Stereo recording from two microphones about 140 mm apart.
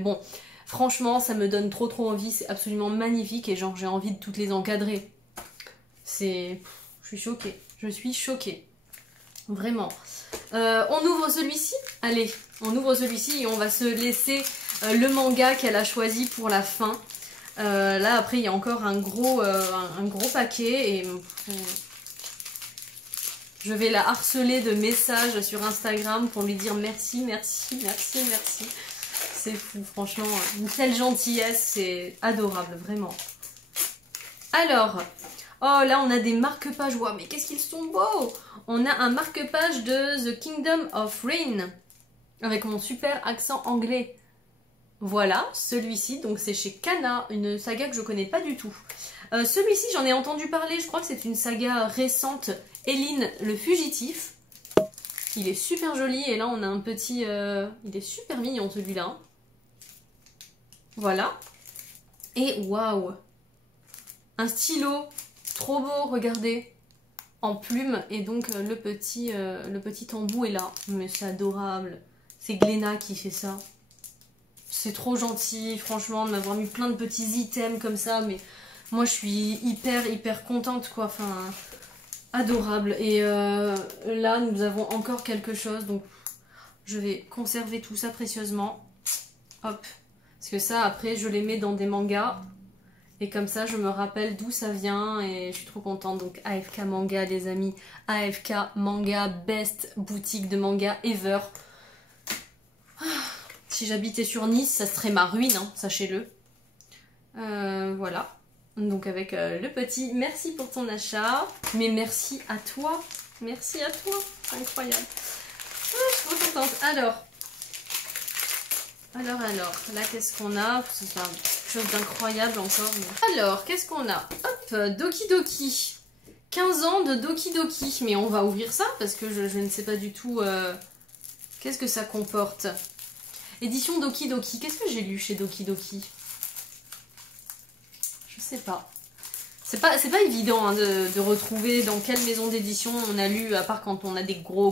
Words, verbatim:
Bon, franchement, ça me donne trop trop envie, c'est absolument magnifique et genre j'ai envie de toutes les encadrer. C'est... Je suis choquée, je suis choquée. Vraiment. Euh, on ouvre celui-ci. Allez, on ouvre celui-ci et on va se laisser euh, le manga qu'elle a choisi pour la fin. Euh, là, après, il y a encore un gros, euh, un, un gros paquet et euh, je vais la harceler de messages sur Instagram pour lui dire merci, merci, merci, merci. C'est fou, franchement, une telle gentillesse, c'est adorable, vraiment. Alors... Oh, là, on a des marque-pages. Wow, mais qu'est-ce qu'ils sont beaux! On a un marque-page de The Kingdom of Rain. Avec mon super accent anglais. Voilà, celui-ci. Donc, c'est chez Kana, une saga que je connais pas du tout. Euh, celui-ci, j'en ai entendu parler. Je crois que c'est une saga récente. Eileen, le fugitif. Il est super joli. Et là, on a un petit... Euh... Il est super mignon, celui-là. Voilà. Et waouh! Un stylo. Trop beau, regardez, en plume, et donc euh, le, petit, euh, le petit embout est là, mais c'est adorable, c'est Gléna qui fait ça, c'est trop gentil, franchement, de m'avoir mis plein de petits items comme ça, mais moi je suis hyper hyper contente quoi, enfin, adorable, et euh, là nous avons encore quelque chose, donc je vais conserver tout ça précieusement, hop, parce que ça après je les mets dans des mangas, et comme ça, je me rappelle d'où ça vient et je suis trop contente. Donc A F K Manga, les amis. A F K Manga, best boutique de manga ever. Ah, si j'habitais sur Nice, ça serait ma ruine, hein, sachez-le. Euh, voilà. Donc avec euh, le petit merci pour ton achat. Mais merci à toi. Merci à toi. C'est incroyable. Ah, je suis trop contente. Alors. Alors, alors. Là, qu'est-ce qu'on a? C'est un... chose d'incroyable encore. Mais... Alors, qu'est-ce qu'on a? Hop, Doki Doki. quinze ans de Doki Doki. Mais on va ouvrir ça parce que je, je ne sais pas du tout euh, qu'est-ce que ça comporte. Édition Doki Doki. Qu'est-ce que j'ai lu chez Doki Doki? Je sais pas. C'est pas, c'est pas évident hein, de, de retrouver dans quelle maison d'édition on a lu, à part quand on a des gros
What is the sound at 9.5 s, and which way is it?
Speech, 10° right (ahead or behind).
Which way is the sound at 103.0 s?
5° right (ahead or behind).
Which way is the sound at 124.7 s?
Centre (ahead or behind).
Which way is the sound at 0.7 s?
5° right (ahead or behind).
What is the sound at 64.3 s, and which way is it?
Speech, 5° right (ahead or behind).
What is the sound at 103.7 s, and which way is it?
Speech, 5° right (ahead or behind).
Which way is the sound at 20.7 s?
Centre (ahead or behind).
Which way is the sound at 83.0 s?
5° right (ahead or behind).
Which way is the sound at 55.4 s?
Centre (ahead or behind).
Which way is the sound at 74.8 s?
Centre (ahead or behind).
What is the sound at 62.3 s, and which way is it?
Speech, 5° right (ahead or behind).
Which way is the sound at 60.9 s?
5° right (ahead or behind).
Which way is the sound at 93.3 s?
5° right (ahead or behind).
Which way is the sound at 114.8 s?
5° right (ahead or behind).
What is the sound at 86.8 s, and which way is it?
A woman's voice, centre (ahead or behind).